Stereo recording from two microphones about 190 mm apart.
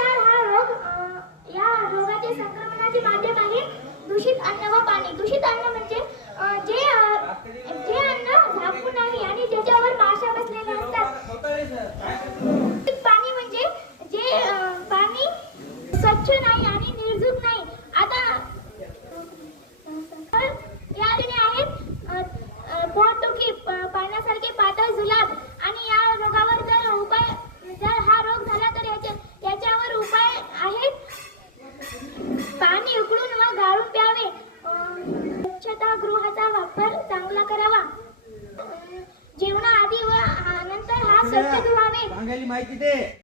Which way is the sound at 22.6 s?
55° left (ahead or behind).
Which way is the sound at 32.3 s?
55° left (ahead or behind).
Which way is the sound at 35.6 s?
55° left (ahead or behind).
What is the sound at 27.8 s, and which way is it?
Child singing, 55° left (ahead or behind).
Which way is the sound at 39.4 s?
55° left (ahead or behind).